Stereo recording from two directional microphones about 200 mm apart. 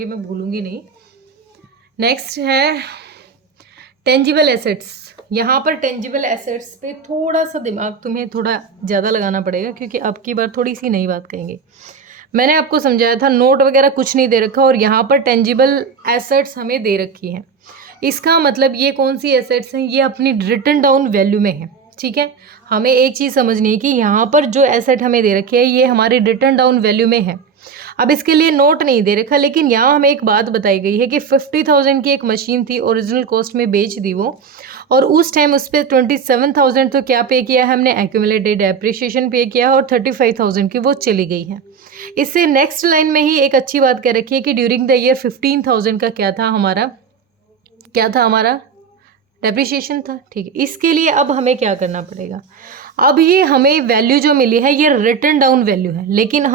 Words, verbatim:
ये मैं भूलूंगी नहीं। नेक्स्ट है टेंजिबल एसेट्स। यहाँ पर टेंजिबल एसेट्स पे थोड़ा सा दिमाग तुम्हें थोड़ा ज़्यादा लगाना पड़ेगा, क्योंकि अब की बार थोड़ी सी नई बात कहेंगे। मैंने आपको समझाया था नोट वगैरह कुछ नहीं दे रखा, और यहाँ पर टेंजिबल एसेट्स हमें दे रखी हैं। इसका मतलब ये कौन सी एसेट्स हैं, ये अपनी रिटन डाउन वैल्यू में है। ठीक है, हमें एक चीज़ समझनी है कि यहाँ पर जो एसेट हमें दे रखी है ये हमारी रिटन डाउन वैल्यू में है। अब इसके लिए नोट नहीं दे रखा, लेकिन यहाँ हमें एक बात बताई गई है कि फिफ्टी थाउजेंड की एक मशीन थी, ओरिजिनल कॉस्ट में बेच दी वो, और उस टाइम उस पर ट्वेंटी सेवन थाउजेंड तो क्या पे किया है हमने, एक्यूमुलेटेड डेप्रिसिएशन पे किया है, और थर्टी फाइव थाउजेंड की वो चली गई है। इससे नेक्स्ट लाइन में ही एक अच्छी बात कह रखी है कि during the year fifteen thousand का क्या था हमारा, क्या था हमारा डेप्रिसिएशन था। ठीक है, इसके लिए अब हमें क्या करना पड़ेगा, अब ये हमें वैल्यू जो मिली है ये रिटन डाउन वैल्यू है, लेकिन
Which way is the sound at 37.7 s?
45° right (ahead or behind).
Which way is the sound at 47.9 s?
50° right (ahead or behind).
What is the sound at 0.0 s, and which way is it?
A woman's voice, 50° right (ahead or behind).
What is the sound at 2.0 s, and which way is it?
A woman's voice, 55° right (ahead or behind).